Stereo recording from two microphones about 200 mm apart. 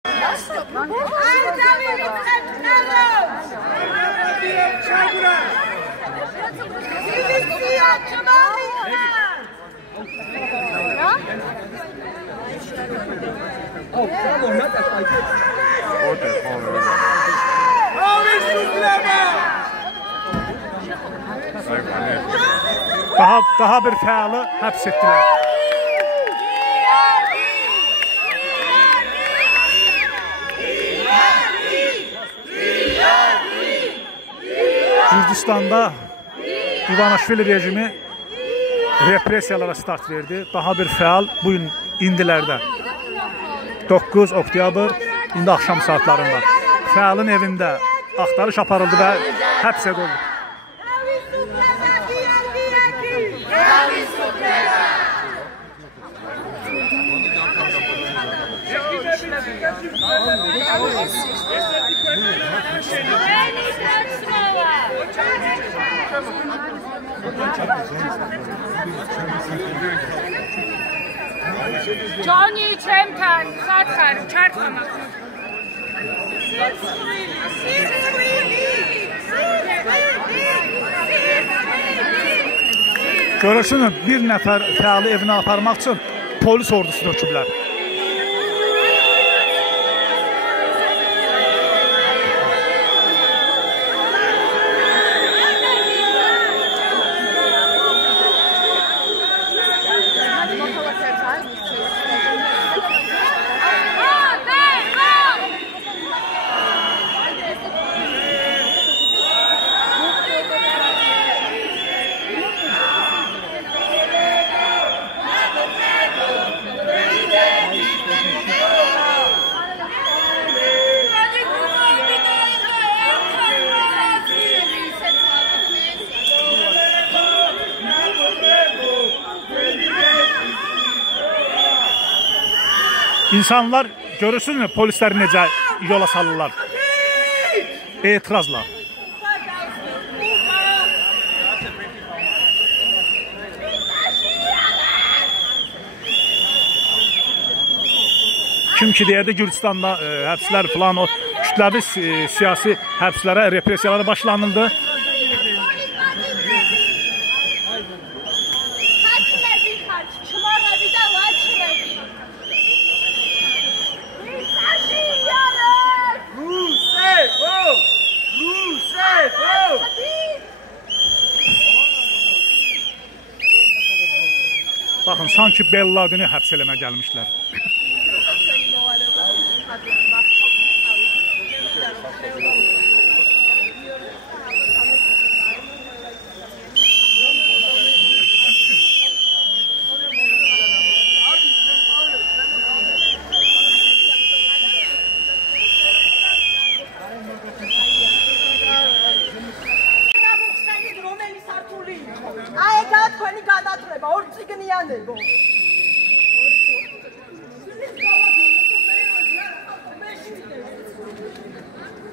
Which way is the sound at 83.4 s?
15° left (ahead or behind).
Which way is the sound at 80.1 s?
15° right (ahead or behind).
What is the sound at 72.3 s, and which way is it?
A woman's voice, 25° right (ahead or behind).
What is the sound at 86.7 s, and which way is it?
A man's voice, 30° left (ahead or behind).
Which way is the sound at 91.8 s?
60° right (ahead or behind).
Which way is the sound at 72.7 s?
10° right (ahead or behind).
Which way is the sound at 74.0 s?
45° right (ahead or behind).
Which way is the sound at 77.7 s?
15° right (ahead or behind).